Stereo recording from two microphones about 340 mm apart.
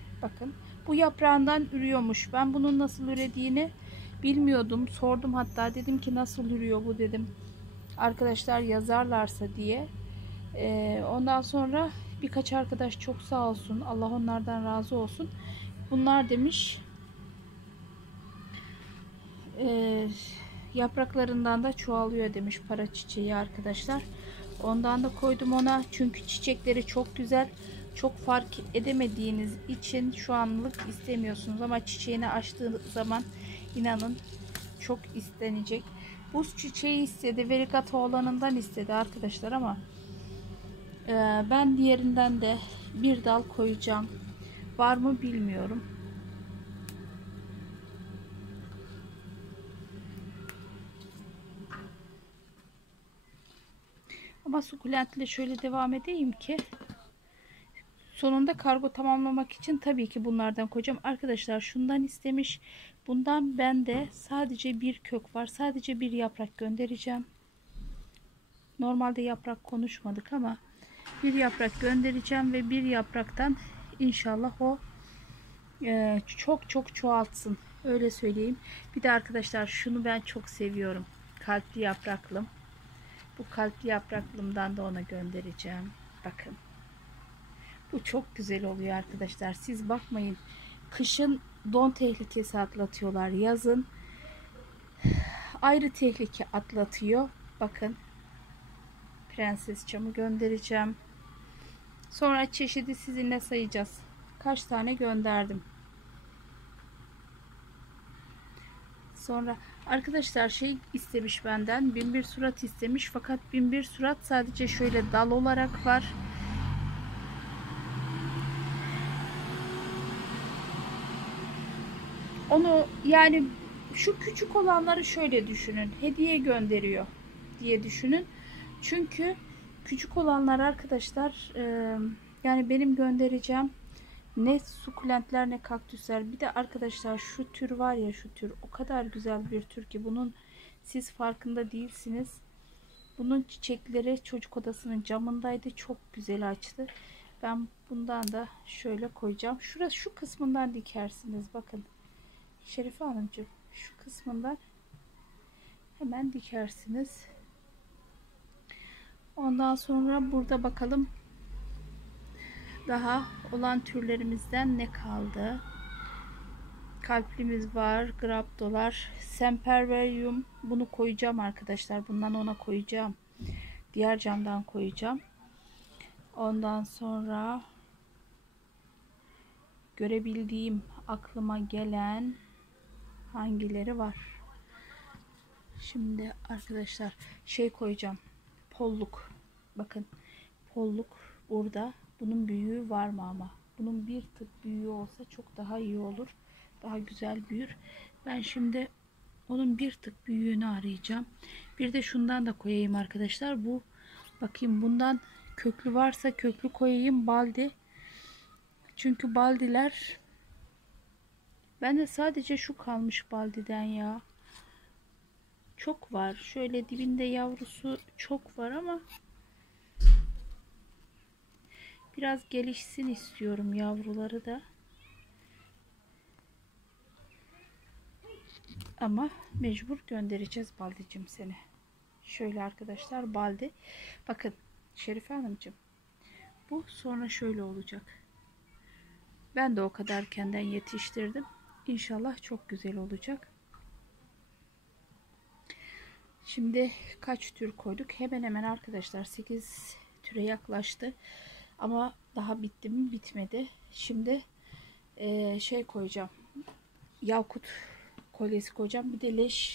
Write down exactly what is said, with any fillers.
Bakın bu yaprağından ürüyormuş. Ben bunun nasıl ürediğini bilmiyordum. Sordum hatta, dedim ki nasıl ürüyor bu dedim. Arkadaşlar yazarlarsa diye. Ee, ondan sonra birkaç arkadaş çok sağ olsun, Allah onlardan razı olsun. Bunlar demiş e, yapraklarından da çoğalıyor demiş para çiçeği arkadaşlar. Ondan da koydum ona. Çünkü çiçekleri çok güzel. Çok fark edemediğiniz için şu anlık istemiyorsunuz. Ama çiçeğini açtığı zaman inanın çok istenecek. Buz çiçeği istedi. Verigata olanından istedi arkadaşlar ama e, ben diğerinden de bir dal koyacağım. Var mı bilmiyorum. Ama sukulentle şöyle devam edeyim ki sonunda kargo tamamlamak için tabii ki bunlardan koyacağım. Arkadaşlar şundan istemiş. Bundan ben de sadece bir kök var. Sadece bir yaprak göndereceğim. Normalde yaprak konuşmadık ama bir yaprak göndereceğim ve bir yapraktan inşallah o e, çok çok çoğaltsın. Öyle söyleyeyim. Bir de arkadaşlar şunu ben çok seviyorum. Kalpli yapraklım. Bu kalpli yapraklımdan da ona göndereceğim. Bakın. Bu çok güzel oluyor arkadaşlar. Siz bakmayın. Kışın don tehlikesi atlatıyorlar. Yazın ayrı tehlike atlatıyor. Bakın. Prenses çamı göndereceğim. Sonra çeşidi sizinle sayacağız. Kaç tane gönderdim. Sonra arkadaşlar şey istemiş benden. Binbir surat istemiş. Fakat binbir surat sadece şöyle dal olarak var. Onu yani şu küçük olanları şöyle düşünün. Hediye gönderiyor diye düşünün. Çünkü küçük olanlar arkadaşlar e, yani benim göndereceğim ne sukulentler ne kaktüsler. Bir de arkadaşlar şu tür var ya, şu tür o kadar güzel bir tür ki bunun siz farkında değilsiniz. Bunun çiçekleri çocuk odasının camındaydı. Çok güzel açtı. Ben bundan da şöyle koyacağım. Şurası, şu kısmından dikersiniz. Bakın. Şerife Hanımcığım, şu kısmından hemen dikersiniz. Ondan sonra burada bakalım daha olan türlerimizden ne kaldı? Kalplimiz var, graptolar, semperverium. Bunu koyacağım arkadaşlar. Bundan ona koyacağım. Diğer camdan koyacağım. Ondan sonra görebildiğim, aklıma gelen hangileri var? Şimdi arkadaşlar şey koyacağım. Polluk. Bakın polluk burada. Bunun büyüğü var mı ama? Bunun bir tık büyüğü olsa çok daha iyi olur. Daha güzel büyür. Ben şimdi onun bir tık büyüğünü arayacağım. Bir de şundan da koyayım arkadaşlar. Bu bakayım, bundan köklü varsa köklü koyayım. Baldi. Çünkü baldiler bende sadece şu kalmış baldiden ya. Çok var. Şöyle dibinde yavrusu çok var ama biraz gelişsin istiyorum yavruları da. Ama mecbur göndereceğiz baldicim seni. Şöyle arkadaşlar baldi. Bakın Şerife Hanımcığım. Bu sonra şöyle olacak. Ben de o kadar kendden yetiştirdim. İnşallah çok güzel olacak. Şimdi kaç tür koyduk? Hemen hemen arkadaşlar sekiz türe yaklaştı. Ama daha bitti mi? Bitmedi. Şimdi e, şey koyacağım. Yakut kolyesi koyacağım. Bir de leş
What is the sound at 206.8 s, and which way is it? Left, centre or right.
Speech, centre.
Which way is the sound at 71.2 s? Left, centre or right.
Right.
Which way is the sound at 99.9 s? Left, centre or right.
Right.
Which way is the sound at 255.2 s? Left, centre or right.
Right.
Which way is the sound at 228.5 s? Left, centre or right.
Centre.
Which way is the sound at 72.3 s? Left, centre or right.
Centre.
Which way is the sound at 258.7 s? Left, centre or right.
Right.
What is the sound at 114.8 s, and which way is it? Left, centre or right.
A woman's voice, right.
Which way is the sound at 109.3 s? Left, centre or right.
Right.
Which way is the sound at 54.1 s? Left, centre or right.
Centre.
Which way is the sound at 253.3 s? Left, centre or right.
Right.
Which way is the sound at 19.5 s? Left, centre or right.
Right.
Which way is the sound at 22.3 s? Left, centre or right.
Right.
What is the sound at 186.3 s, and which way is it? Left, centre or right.
Speech, right.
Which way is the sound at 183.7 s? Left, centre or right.
Right.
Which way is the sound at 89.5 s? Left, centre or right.
Centre.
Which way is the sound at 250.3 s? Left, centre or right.
Right.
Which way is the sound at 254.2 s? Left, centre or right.
Right.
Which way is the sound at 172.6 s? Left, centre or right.
Centre.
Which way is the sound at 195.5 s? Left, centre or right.
Centre.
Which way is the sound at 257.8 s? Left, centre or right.
Right.